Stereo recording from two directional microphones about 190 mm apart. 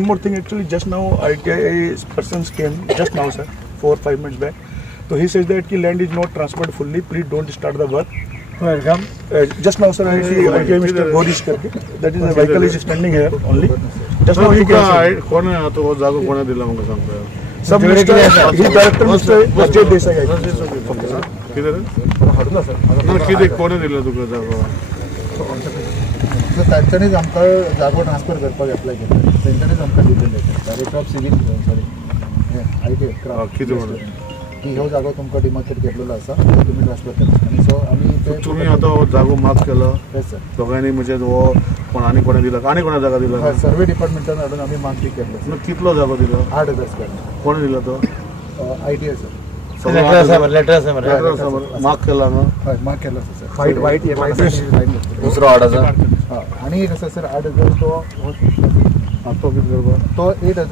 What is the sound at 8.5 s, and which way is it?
Speech, 5° left (ahead or behind).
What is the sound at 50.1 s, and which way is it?
A man's voice, 5° right (ahead or behind).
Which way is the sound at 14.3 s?
10° right (ahead or behind).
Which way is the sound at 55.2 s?
25° right (ahead or behind).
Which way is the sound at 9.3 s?
15° right (ahead or behind).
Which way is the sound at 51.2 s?
15° right (ahead or behind).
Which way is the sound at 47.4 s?
15° right (ahead or behind).